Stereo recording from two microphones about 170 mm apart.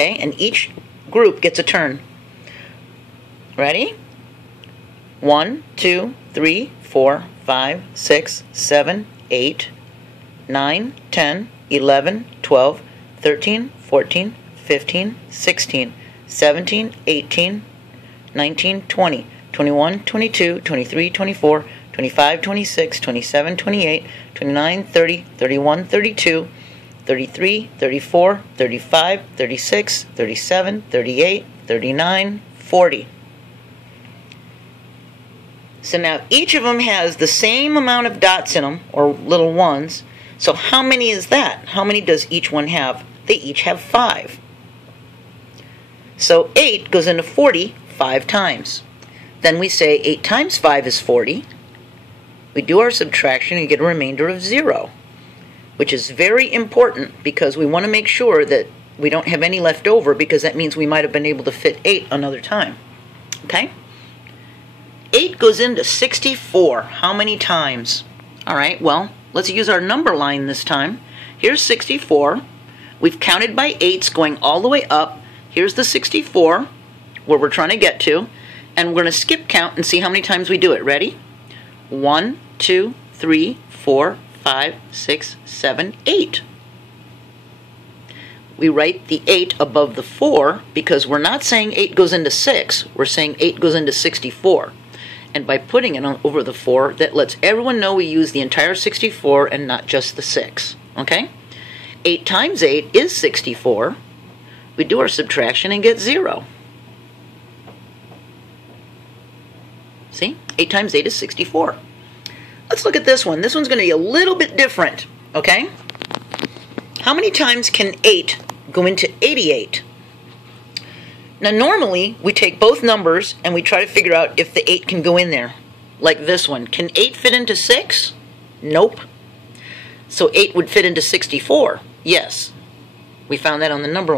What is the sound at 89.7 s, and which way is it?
Speech, 15° right (ahead or behind).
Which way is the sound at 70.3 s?
15° right (ahead or behind).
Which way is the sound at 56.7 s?
Centre (ahead or behind).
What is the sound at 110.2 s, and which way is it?
Speech, 15° right (ahead or behind).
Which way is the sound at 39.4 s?
10° right (ahead or behind).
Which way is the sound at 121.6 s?
5° right (ahead or behind).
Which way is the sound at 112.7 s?
15° right (ahead or behind).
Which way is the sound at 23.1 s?
15° right (ahead or behind).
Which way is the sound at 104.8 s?
15° right (ahead or behind).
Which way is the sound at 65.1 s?
15° right (ahead or behind).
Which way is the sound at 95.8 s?
10° right (ahead or behind).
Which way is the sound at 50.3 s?
10° right (ahead or behind).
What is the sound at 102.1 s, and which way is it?
Speech, 15° right (ahead or behind).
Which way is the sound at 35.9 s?
15° right (ahead or behind).